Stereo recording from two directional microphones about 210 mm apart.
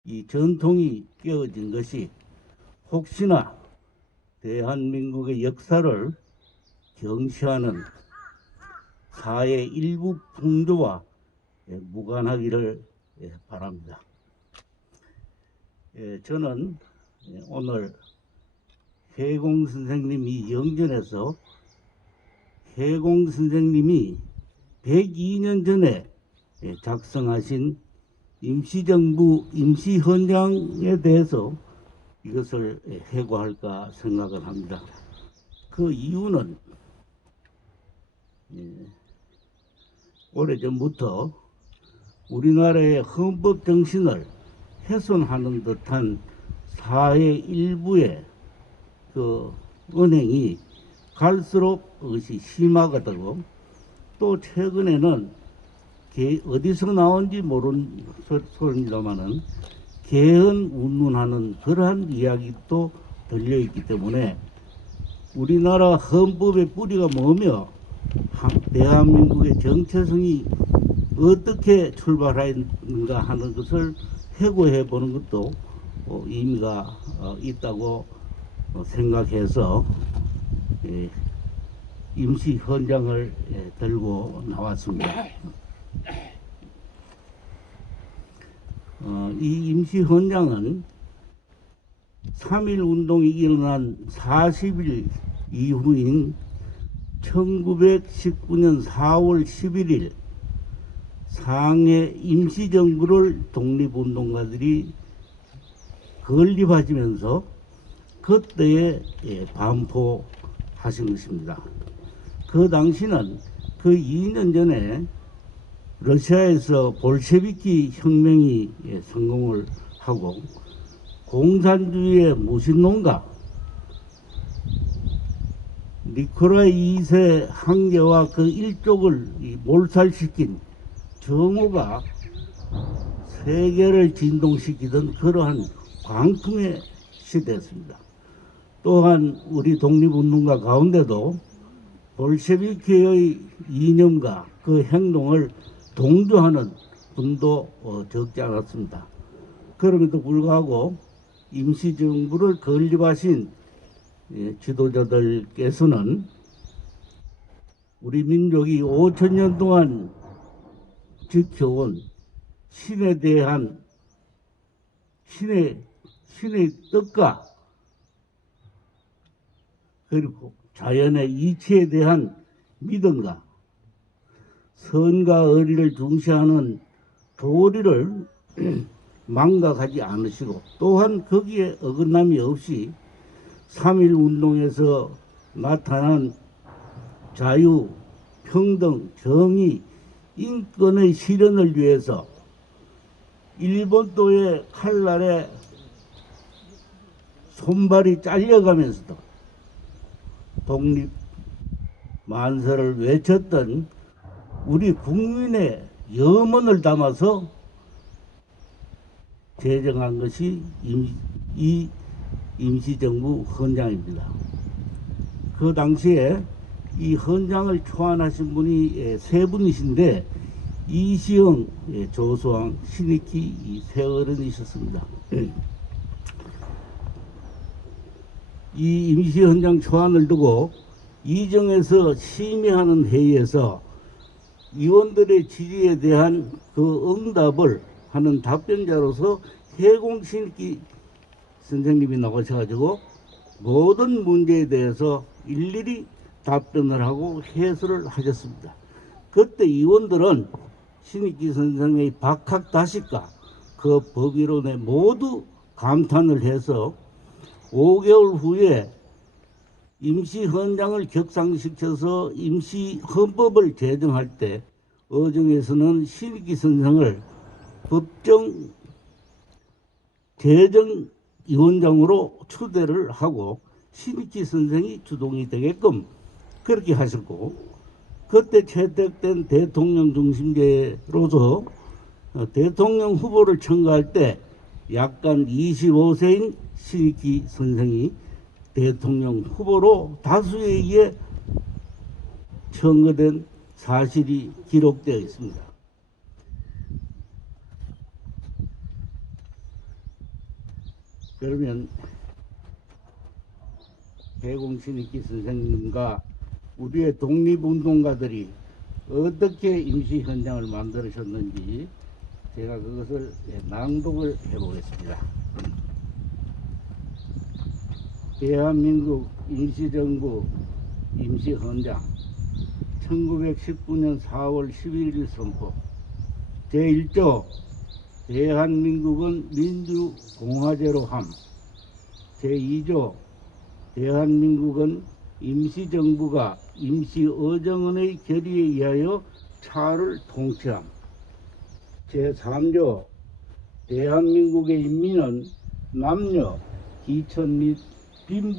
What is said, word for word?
이 전통이 깨어진 것이 혹시나 대한민국의 역사를 경시하는 사회 일부 풍조와 무관하기를 바랍니다. 저는 오늘 해공 선생님이 영전에서 해공 선생님이 백이 년 전에 작성하신 임시정부 임시헌장에 대해서 이것을 회고할까 생각을 합니다. 그 이유는 오래전부터 우리나라의 헌법 정신을 훼손하는 듯한 사회 일부의 그 언행이 갈수록 그것이 심화되고 또 최근에는 어디서 나온지 모르는 소리입니다만은 개헌 운운하는 그러한 이야기도 들려있기 때문에 우리나라 헌법의 뿌리가 뭐며 대한민국의 정체성이 어떻게 출발했는가 하는 것을 회고해 보는 것도 의미가 있다고 생각해서 임시 헌장을 들고 나왔습니다. 어, 이 임시 헌장은 삼일 운동이 일어난 사십 일 이후인 천구백십구 년 사월 십일일 상해 임시정부를 독립운동가들이 건립하시면서 그때에 반포하신 것입니다. 그 당시는 그 이 년 전에 러시아에서 볼셰비키 혁명이 성공을 하고 공산주의의 무신론가 니콜라이 이 세 황제와 그 일족을 몰살시킨 정오가 세계를 진동시키던 그러한 광풍의 시대였습니다. 또한 우리 독립운동가 가운데도 볼셰비키의 이념과 그 행동을 동조하는 분도 적지 않았습니다. 그럼에도 불구하고 임시정부를 건립하신 지도자들께서는 우리 민족이 오천 년 동안 지켜온 신에 대한 신의, 신의 뜻과 그리고 자연의 이치에 대한 믿음과 선과 의리를 중시하는 도리를 망각하지 않으시고 또한 거기에 어긋남이 없이 삼일 운동에서 나타난 자유, 평등, 정의, 인권의 실현을 위해서 일본도의 칼날에 손발이 잘려가면서도 독립 만세를 외쳤던 우리 국민의 염원을 담아서 제정한 것이 이 임시정부 헌장입니다. 그 당시에 이 헌장을 초안하신 분이 세 분이신데 이시영, 조수왕, 신익희 이 세 어른이셨습니다. 이 임시헌장 초안을 두고 이정에서 심의하는 회의에서 의원들의 질의에 대한 그 응답을 하는 답변자로서 해공 신익희 선생님이 나오셔가지고 모든 문제에 대해서 일일이 답변을 하고 해설을 하셨습니다. 그때 의원들은 신익희 선생의 박학다식과 그 법의론에 모두 감탄을 해서 오 개월 후에 임시헌장을 격상시켜서 임시헌법을 제정할 때 어정에서는 신익희 선생을 법정 제정위원장으로 추대를 하고 신익희 선생이 주동이 되게끔 그렇게 하셨고, 그때 채택된 대통령 중심제로서 대통령 후보를 청구할 때 약간 이십오 세인 신익희 선생이 대통령 후보로 다수에 의해 청구된 사실이 기록되어 있습니다. 그러면 해공 신익희 선생님과 우리의 독립운동가들이 어떻게 임시헌장을 만들으셨는지 제가 그것을 낭독을 해보겠습니다. 대한민국 임시정부 임시헌장 천구백십구 년 사월 십일일 선포. 제일 조 대한민국은 민주공화제로 함. 제이 조 대한민국은 임시정부가 임시어정원의 결의에 의하여 차를 통치함. 제삼 조 대한민국의 인민은 남녀, 기천 및 빈부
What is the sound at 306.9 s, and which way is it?
Speech, 35° left (ahead or behind).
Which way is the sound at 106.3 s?
40° left (ahead or behind).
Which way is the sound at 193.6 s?
35° left (ahead or behind).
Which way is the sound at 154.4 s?
35° left (ahead or behind).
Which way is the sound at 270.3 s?
30° left (ahead or behind).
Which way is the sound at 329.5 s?
50° left (ahead or behind).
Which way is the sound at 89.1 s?
40° left (ahead or behind).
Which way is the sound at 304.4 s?
40° left (ahead or behind).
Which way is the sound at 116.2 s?
35° left (ahead or behind).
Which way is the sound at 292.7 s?
35° left (ahead or behind).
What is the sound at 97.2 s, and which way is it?
Speech, 40° left (ahead or behind).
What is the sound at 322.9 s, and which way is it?
Speech, 40° left (ahead or behind).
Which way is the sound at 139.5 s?
35° left (ahead or behind).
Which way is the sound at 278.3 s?
30° left (ahead or behind).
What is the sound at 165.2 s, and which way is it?
Speech, 40° left (ahead or behind).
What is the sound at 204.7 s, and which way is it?
Speech, 35° left (ahead or behind).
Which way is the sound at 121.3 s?
35° left (ahead or behind).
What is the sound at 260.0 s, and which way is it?
A man's voice, 30° left (ahead or behind).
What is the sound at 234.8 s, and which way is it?
A man's voice, 35° left (ahead or behind).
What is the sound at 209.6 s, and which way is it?
A man's voice, 35° left (ahead or behind).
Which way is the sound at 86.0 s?
45° left (ahead or behind).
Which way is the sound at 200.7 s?
40° left (ahead or behind).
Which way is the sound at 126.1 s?
40° left (ahead or behind).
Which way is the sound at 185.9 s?
35° left (ahead or behind).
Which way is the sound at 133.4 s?
40° left (ahead or behind).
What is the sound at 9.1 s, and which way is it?
Speech, 35° left (ahead or behind).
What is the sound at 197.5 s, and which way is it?
Speech, 35° left (ahead or behind).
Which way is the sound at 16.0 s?
35° left (ahead or behind).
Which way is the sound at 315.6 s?
15° right (ahead or behind).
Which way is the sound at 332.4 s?
40° left (ahead or behind).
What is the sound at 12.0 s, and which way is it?
Speech, 35° left (ahead or behind).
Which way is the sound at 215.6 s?
35° left (ahead or behind).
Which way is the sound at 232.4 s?
40° left (ahead or behind).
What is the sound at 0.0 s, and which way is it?
Speech, 35° left (ahead or behind).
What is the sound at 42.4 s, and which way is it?
Speech, 35° left (ahead or behind).